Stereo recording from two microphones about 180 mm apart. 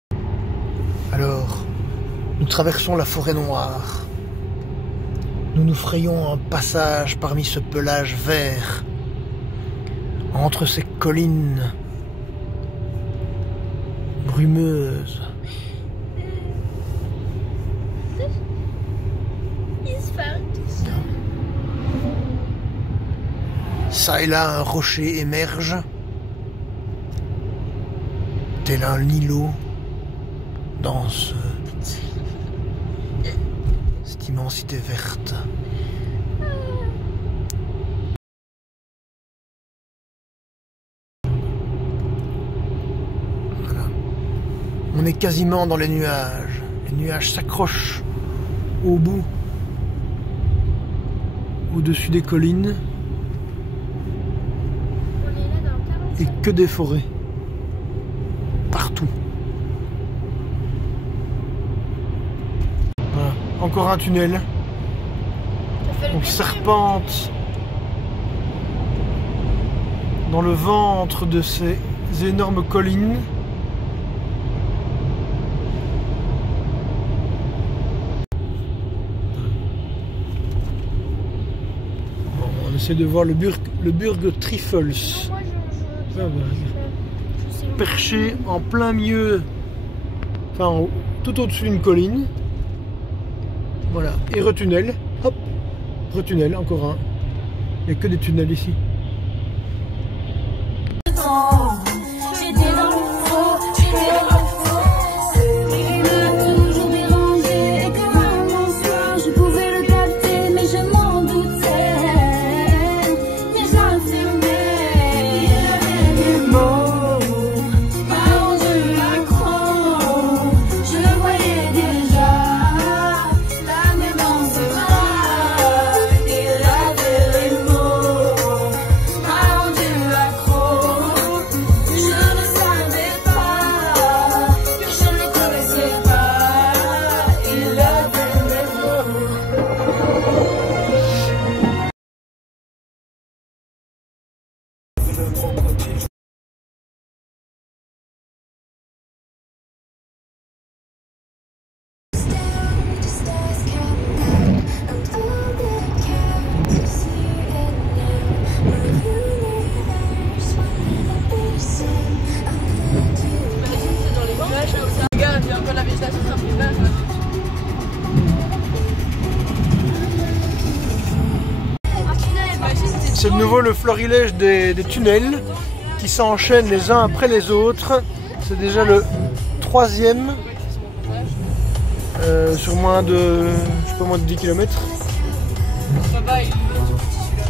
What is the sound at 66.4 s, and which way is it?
Speech, 5° right (ahead or behind).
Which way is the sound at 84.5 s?
10° right (ahead or behind).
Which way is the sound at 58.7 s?
10° right (ahead or behind).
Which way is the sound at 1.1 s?
15° right (ahead or behind).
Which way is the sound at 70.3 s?
5° right (ahead or behind).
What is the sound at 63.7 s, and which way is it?
Speech, 10° right (ahead or behind).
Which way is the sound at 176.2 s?
10° right (ahead or behind).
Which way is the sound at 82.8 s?
Centre (ahead or behind).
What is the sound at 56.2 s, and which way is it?
Speech, 15° right (ahead or behind).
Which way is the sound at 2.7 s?
15° right (ahead or behind).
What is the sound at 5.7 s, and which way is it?
Speech, 40° right (ahead or behind).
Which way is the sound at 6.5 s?
10° right (ahead or behind).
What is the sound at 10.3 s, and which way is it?
A man's voice, 10° right (ahead or behind).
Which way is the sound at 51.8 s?
10° right (ahead or behind).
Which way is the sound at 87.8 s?
10° right (ahead or behind).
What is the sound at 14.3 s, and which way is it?
A man's voice, 10° right (ahead or behind).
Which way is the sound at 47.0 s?
10° right (ahead or behind).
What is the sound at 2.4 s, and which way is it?
Speech, 25° right (ahead or behind).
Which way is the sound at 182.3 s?
10° right (ahead or behind).